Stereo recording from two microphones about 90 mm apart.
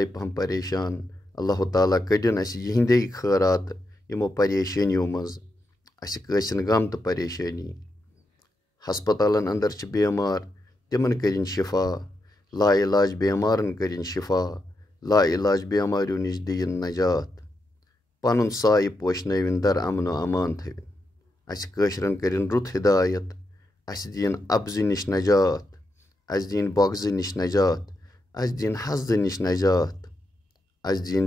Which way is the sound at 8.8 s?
45° left (ahead or behind).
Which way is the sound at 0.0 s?
40° left (ahead or behind).